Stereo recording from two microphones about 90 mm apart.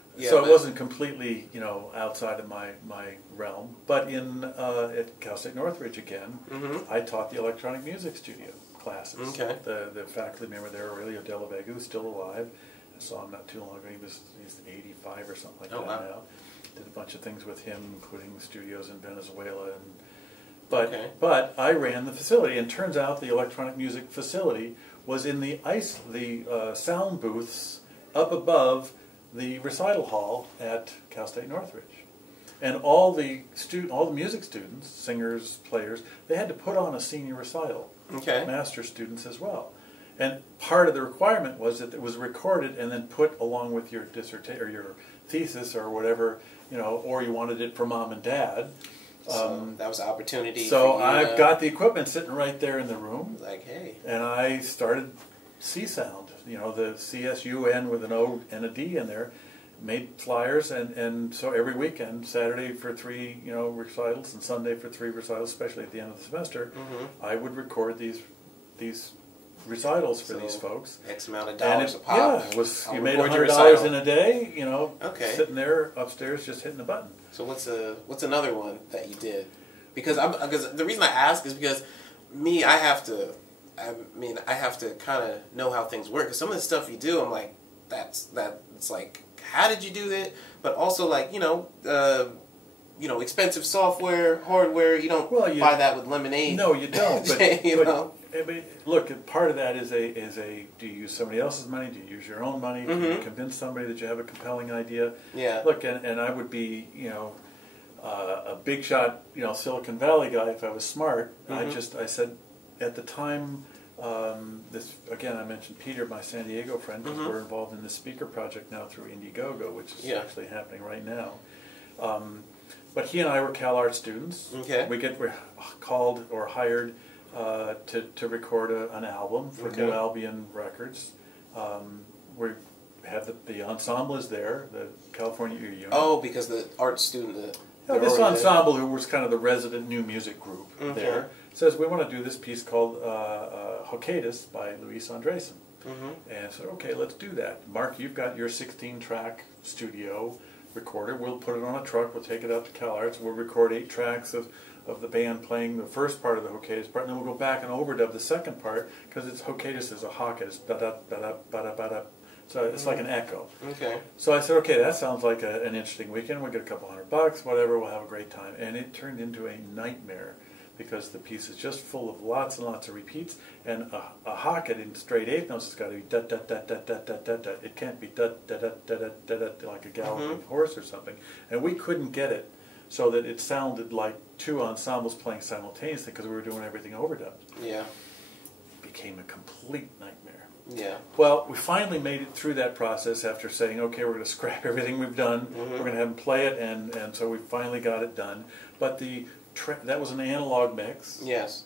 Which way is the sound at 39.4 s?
25° left (ahead or behind).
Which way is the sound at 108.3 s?
25° left (ahead or behind).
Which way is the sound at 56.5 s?
25° left (ahead or behind).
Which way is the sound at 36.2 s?
25° left (ahead or behind).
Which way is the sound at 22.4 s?
20° left (ahead or behind).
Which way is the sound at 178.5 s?
30° left (ahead or behind).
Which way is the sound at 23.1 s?
35° left (ahead or behind).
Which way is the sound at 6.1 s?
25° left (ahead or behind).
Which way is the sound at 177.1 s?
20° left (ahead or behind).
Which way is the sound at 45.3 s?
30° left (ahead or behind).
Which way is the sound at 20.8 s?
25° left (ahead or behind).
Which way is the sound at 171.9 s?
45° left (ahead or behind).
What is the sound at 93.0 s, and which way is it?
Speech, 5° left (ahead or behind).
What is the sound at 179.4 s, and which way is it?
Speech, 20° left (ahead or behind).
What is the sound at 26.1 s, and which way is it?
Speech, 25° left (ahead or behind).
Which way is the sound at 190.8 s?
35° left (ahead or behind).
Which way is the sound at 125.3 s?
30° left (ahead or behind).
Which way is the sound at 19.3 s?
20° left (ahead or behind).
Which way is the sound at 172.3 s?
25° left (ahead or behind).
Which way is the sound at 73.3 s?
5° left (ahead or behind).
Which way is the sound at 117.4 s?
20° left (ahead or behind).